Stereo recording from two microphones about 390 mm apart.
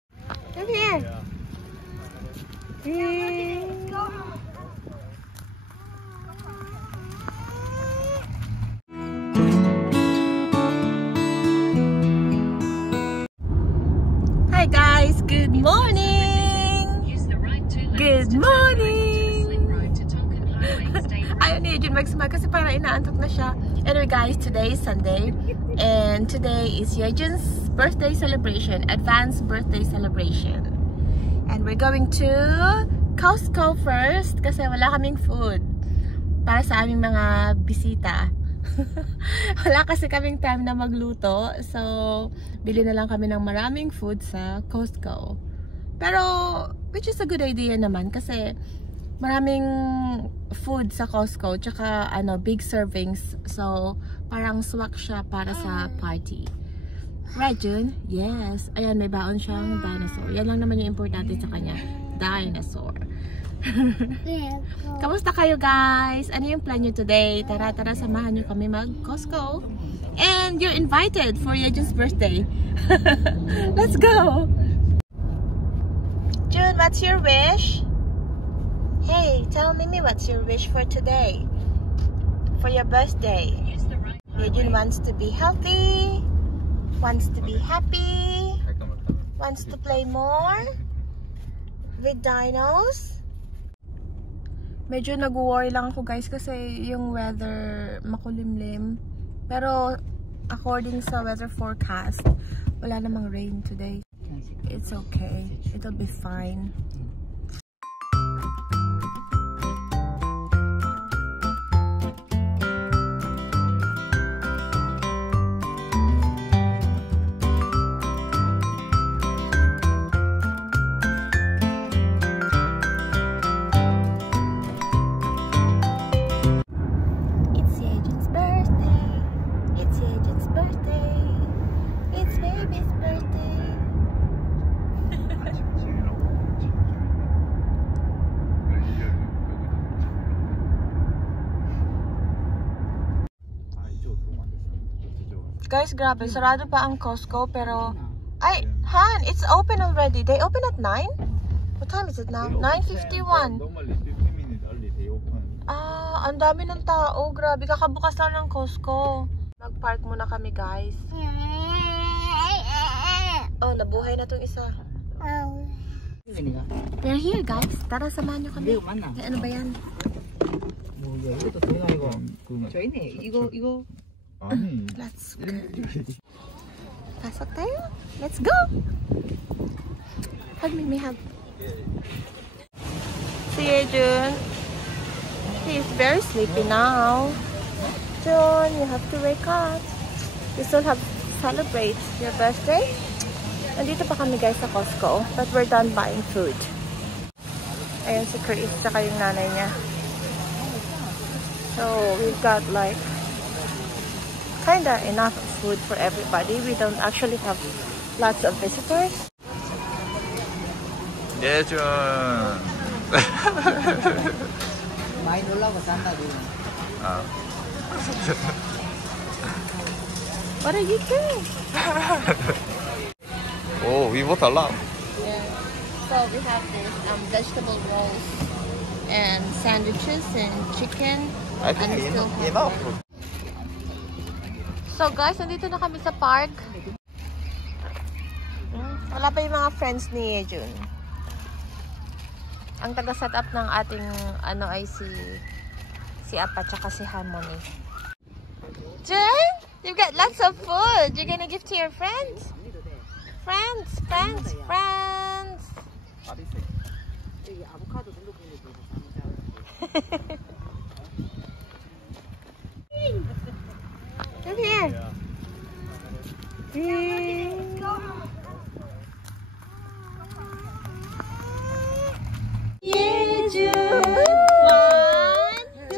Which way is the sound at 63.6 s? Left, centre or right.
Centre.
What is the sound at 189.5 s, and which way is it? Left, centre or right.
Speech, centre.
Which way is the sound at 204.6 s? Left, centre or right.
Centre.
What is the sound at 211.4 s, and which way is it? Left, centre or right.
Speech, centre.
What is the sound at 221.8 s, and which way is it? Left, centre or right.
Speech, centre.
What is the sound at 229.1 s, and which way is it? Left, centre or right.
Speech, right.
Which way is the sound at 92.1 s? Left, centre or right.
Right.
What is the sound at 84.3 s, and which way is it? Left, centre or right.
Speech, right.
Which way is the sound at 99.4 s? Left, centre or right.
Centre.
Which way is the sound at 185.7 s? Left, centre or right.
Centre.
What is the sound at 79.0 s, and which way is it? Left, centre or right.
Speech, right.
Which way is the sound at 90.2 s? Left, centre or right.
Centre.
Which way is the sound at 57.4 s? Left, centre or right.
Centre.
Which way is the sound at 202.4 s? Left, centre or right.
Centre.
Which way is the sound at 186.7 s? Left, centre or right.
Centre.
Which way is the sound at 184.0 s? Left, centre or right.
Centre.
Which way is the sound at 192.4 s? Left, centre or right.
Centre.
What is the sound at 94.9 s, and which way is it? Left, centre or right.
Speech, centre.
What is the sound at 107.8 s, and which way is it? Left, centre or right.
Music, centre.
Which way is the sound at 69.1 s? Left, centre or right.
Centre.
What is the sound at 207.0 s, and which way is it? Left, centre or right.
Speech, centre.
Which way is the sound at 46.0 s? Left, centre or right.
Centre.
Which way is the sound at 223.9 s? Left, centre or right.
Centre.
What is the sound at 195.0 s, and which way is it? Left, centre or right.
Speech, centre.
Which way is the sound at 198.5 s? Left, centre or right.
Centre.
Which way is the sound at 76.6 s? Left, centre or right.
Right.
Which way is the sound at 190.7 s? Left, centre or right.
Centre.